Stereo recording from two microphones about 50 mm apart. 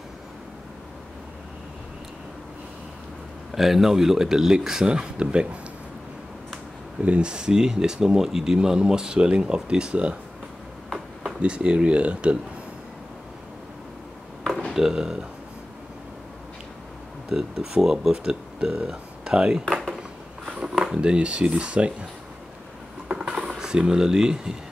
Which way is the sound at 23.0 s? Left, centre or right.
Right.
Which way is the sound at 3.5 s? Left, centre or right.
Centre.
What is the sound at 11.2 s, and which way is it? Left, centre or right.
Speech, right.